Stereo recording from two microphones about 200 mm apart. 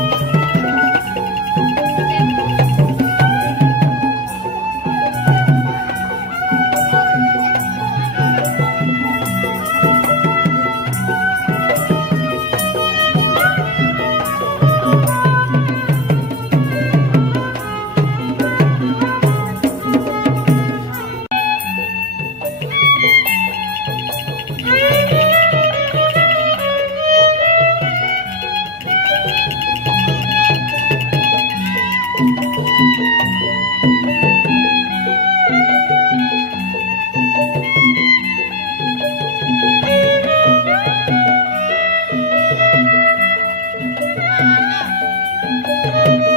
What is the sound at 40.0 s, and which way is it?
Music, 55° right (ahead or behind).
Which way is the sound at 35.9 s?
25° right (ahead or behind).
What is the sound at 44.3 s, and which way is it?
Music, 55° right (ahead or behind).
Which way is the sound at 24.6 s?
55° right (ahead or behind).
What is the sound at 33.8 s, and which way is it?
Music, 50° right (ahead or behind).